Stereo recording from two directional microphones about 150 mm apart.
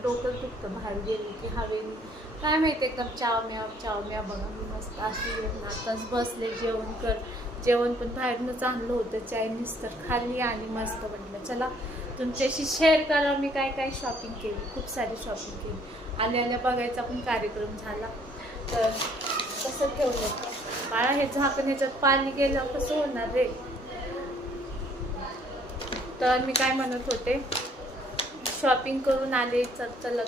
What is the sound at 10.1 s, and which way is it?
A woman's voice, 15° right (ahead or behind).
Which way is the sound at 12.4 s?
5° right (ahead or behind).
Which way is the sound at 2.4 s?
25° right (ahead or behind).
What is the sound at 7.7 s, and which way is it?
A woman's voice, 20° right (ahead or behind).